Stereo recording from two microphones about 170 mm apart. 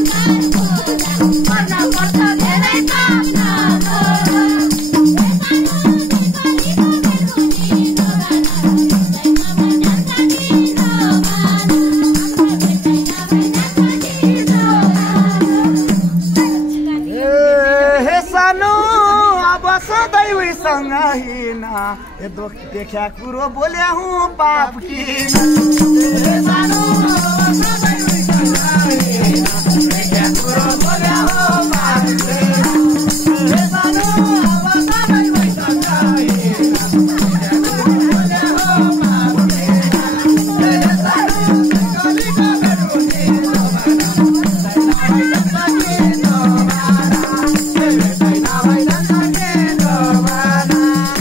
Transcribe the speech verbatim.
देखा कुरो बोले हूँ पाप की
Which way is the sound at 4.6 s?
45° right (ahead or behind).